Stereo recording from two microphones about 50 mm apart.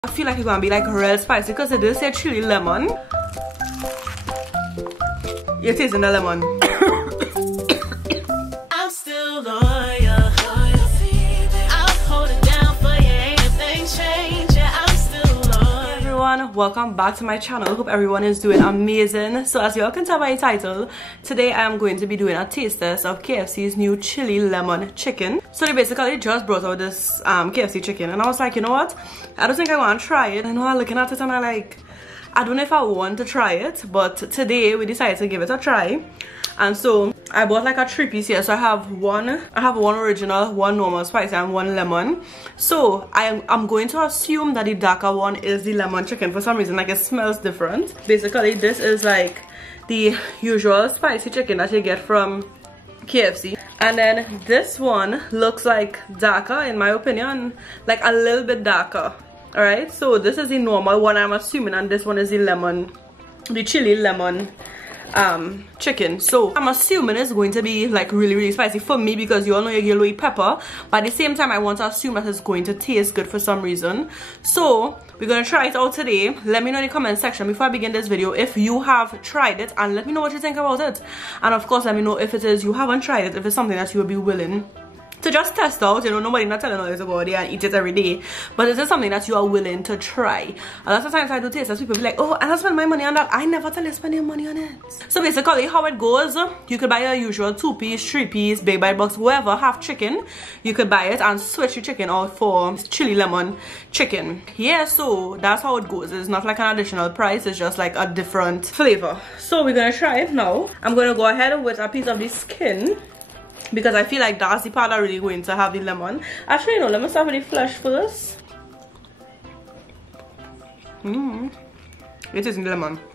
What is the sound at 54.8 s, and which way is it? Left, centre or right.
Speech, centre.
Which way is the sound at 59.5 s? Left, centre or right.
Right.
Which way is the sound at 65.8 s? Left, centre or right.
Centre.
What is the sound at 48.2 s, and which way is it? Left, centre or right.
Speech, left.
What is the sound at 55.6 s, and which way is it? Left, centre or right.
A woman's voice, right.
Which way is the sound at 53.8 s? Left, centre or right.
Left.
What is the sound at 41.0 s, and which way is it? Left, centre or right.
Speech, centre.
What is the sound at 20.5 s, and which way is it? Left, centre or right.
Speech, centre.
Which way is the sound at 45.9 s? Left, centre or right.
Centre.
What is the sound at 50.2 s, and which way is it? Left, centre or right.
A woman's voice, right.